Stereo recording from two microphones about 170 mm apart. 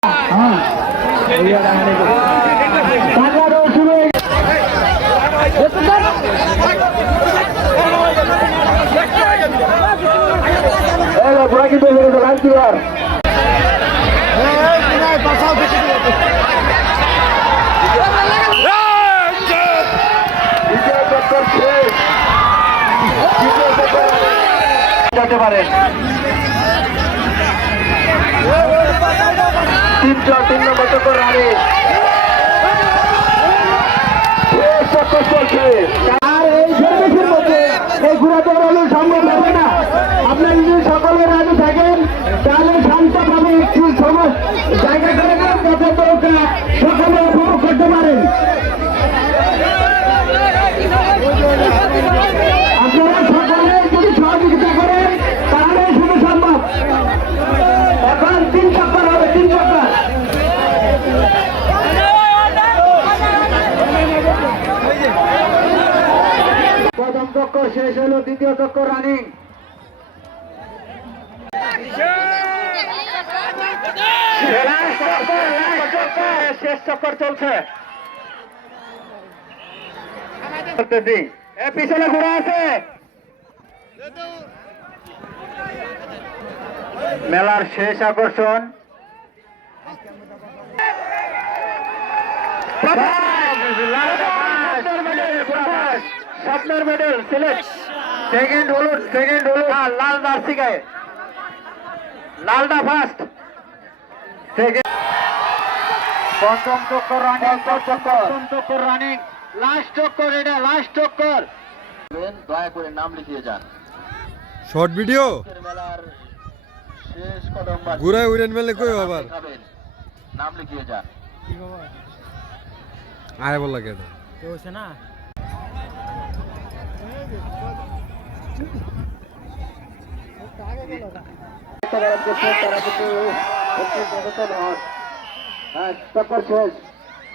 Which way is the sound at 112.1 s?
20° right (ahead or behind).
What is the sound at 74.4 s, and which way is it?
Speech, 50° left (ahead or behind).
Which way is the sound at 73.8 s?
45° left (ahead or behind).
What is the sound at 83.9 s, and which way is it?
Speech, 35° left (ahead or behind).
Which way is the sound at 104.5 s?
15° right (ahead or behind).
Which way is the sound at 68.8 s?
35° right (ahead or behind).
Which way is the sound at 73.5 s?
55° left (ahead or behind).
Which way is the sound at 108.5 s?
45° right (ahead or behind).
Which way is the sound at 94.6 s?
5° right (ahead or behind).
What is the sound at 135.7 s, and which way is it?
Speech, 40° right (ahead or behind).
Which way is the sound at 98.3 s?
15° right (ahead or behind).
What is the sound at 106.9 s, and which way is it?
A man's voice, 10° right (ahead or behind).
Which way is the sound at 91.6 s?
55° left (ahead or behind).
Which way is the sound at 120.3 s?
20° right (ahead or behind).